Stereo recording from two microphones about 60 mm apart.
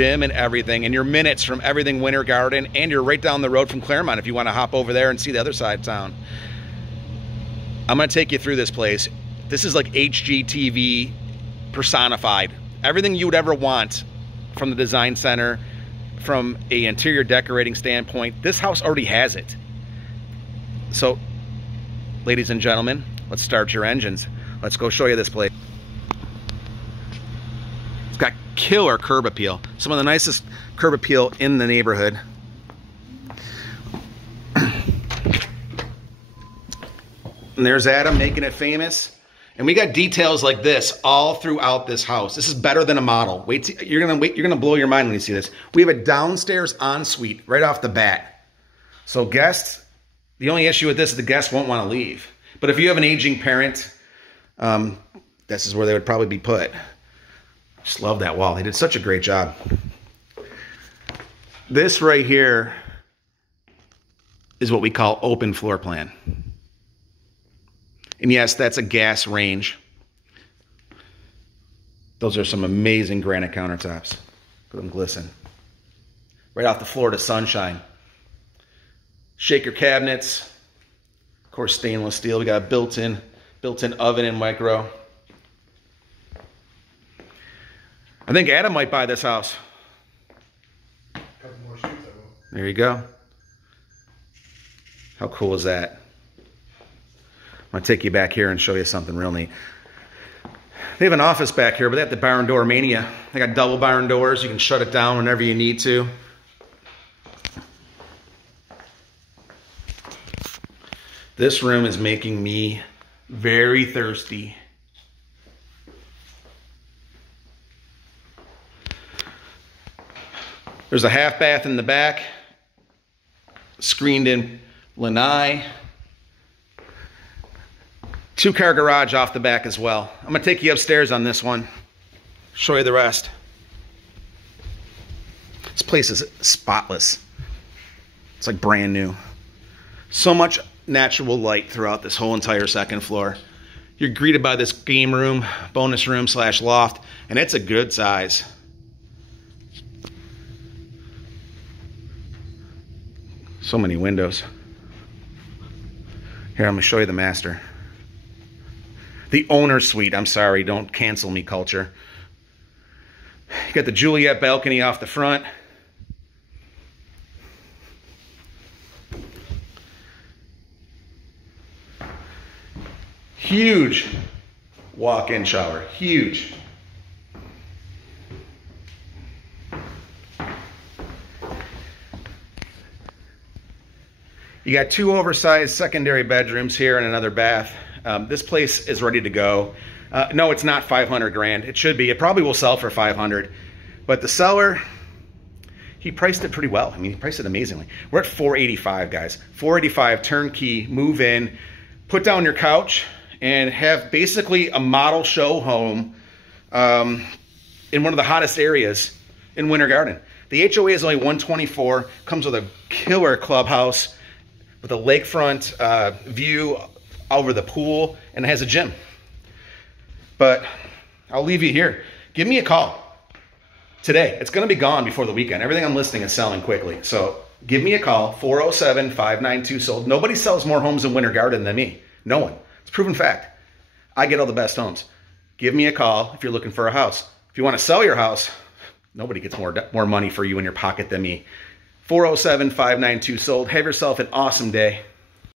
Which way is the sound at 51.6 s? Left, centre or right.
Centre.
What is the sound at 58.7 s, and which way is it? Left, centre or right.
Speech, right.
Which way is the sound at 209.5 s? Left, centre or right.
Right.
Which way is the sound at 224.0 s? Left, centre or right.
Centre.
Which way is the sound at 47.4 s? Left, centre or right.
Right.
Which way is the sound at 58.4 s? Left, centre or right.
Right.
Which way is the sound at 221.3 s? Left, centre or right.
Right.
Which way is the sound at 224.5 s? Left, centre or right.
Right.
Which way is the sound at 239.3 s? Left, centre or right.
Right.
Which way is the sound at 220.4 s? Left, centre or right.
Right.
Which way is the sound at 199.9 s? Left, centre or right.
Right.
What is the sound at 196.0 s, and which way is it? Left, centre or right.
Speech, right.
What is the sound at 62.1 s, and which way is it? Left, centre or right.
Speech, right.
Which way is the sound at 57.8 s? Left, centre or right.
Right.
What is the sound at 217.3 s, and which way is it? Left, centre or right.
Speech, right.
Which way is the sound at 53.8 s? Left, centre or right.
Right.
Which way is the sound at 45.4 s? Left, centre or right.
Centre.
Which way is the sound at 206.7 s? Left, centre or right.
Right.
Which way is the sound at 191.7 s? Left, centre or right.
Right.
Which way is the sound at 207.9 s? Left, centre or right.
Right.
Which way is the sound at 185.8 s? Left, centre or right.
Right.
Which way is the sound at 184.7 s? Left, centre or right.
Right.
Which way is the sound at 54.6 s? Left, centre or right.
Right.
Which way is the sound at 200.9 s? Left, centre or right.
Right.